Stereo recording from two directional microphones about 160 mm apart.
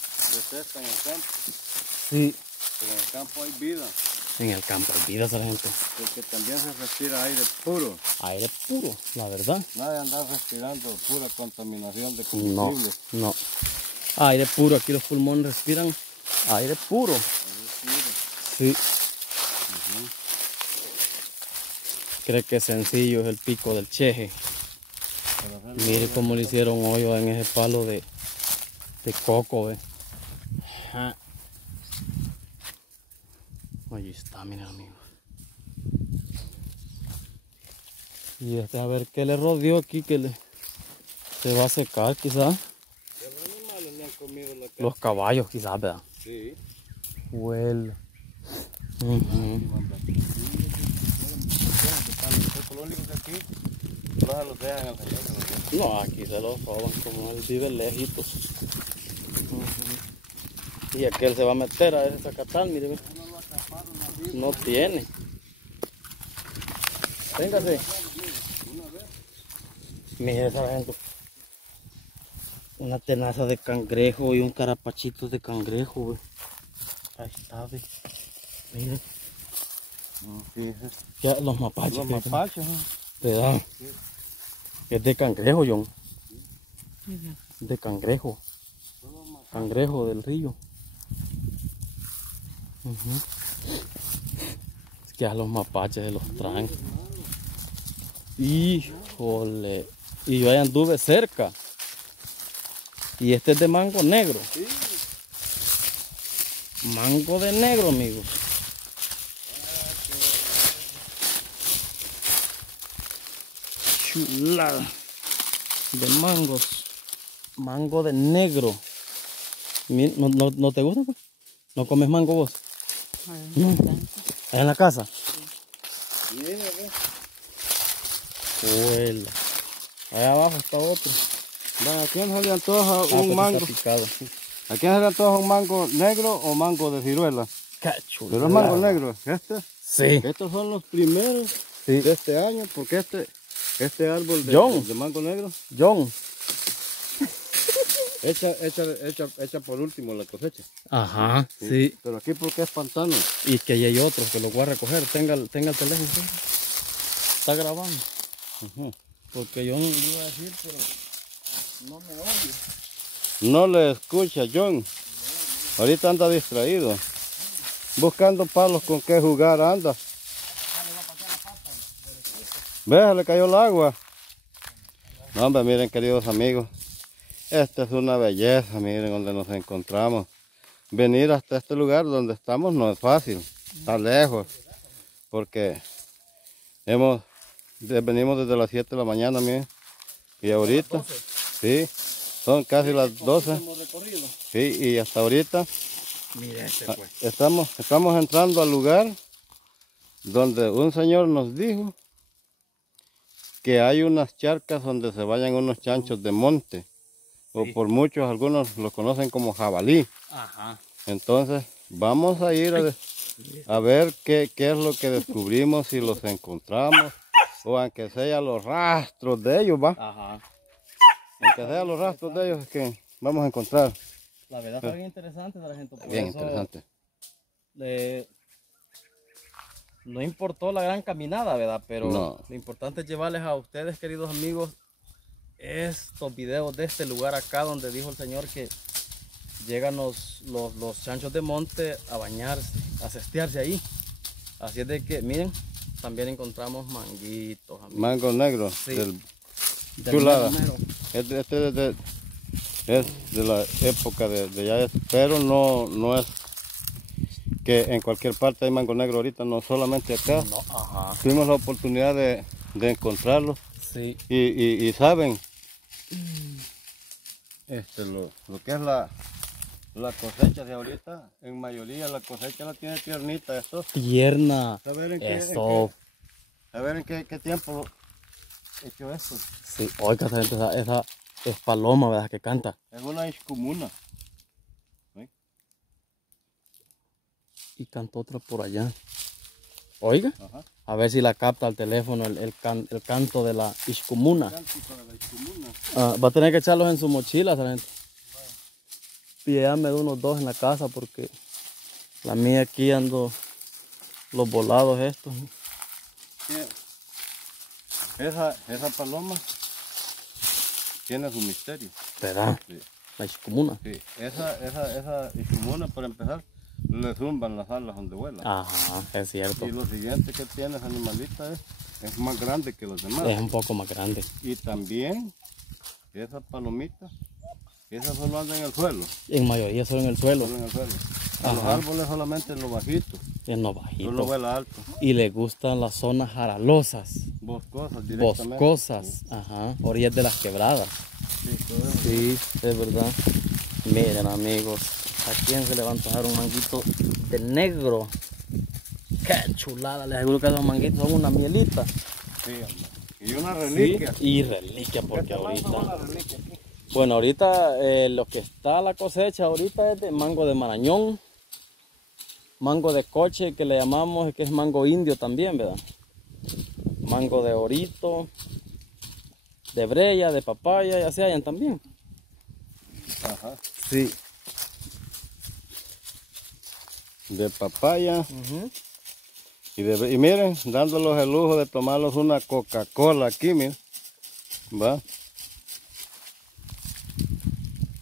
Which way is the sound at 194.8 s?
5° left (ahead or behind).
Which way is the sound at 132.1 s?
35° left (ahead or behind).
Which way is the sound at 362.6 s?
30° left (ahead or behind).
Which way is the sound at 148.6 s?
85° left.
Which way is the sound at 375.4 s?
10° left (ahead or behind).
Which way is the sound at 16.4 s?
15° left (ahead or behind).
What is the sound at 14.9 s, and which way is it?
Speech, 65° left (ahead or behind).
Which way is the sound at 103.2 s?
50° left (ahead or behind).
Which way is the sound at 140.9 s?
55° left (ahead or behind).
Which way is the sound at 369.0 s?
35° left (ahead or behind).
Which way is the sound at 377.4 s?
25° left (ahead or behind).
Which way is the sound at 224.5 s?
60° left (ahead or behind).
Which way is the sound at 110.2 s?
35° left (ahead or behind).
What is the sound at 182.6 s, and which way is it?
Speech, centre (ahead or behind).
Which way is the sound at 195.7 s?
50° left (ahead or behind).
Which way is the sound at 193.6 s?
40° left (ahead or behind).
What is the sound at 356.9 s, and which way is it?
Speech, 35° left (ahead or behind).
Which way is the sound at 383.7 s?
50° right (ahead or behind).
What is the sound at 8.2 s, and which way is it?
Speech, 40° left (ahead or behind).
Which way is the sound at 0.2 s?
15° left (ahead or behind).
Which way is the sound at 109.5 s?
55° left (ahead or behind).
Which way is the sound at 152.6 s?
30° left (ahead or behind).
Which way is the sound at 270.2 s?
Centre (ahead or behind).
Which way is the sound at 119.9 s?
50° left (ahead or behind).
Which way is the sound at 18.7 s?
20° right (ahead or behind).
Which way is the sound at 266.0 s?
60° left (ahead or behind).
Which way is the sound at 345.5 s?
10° left (ahead or behind).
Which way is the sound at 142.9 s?
5° left (ahead or behind).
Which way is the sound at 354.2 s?
40° left (ahead or behind).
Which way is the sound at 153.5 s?
60° left (ahead or behind).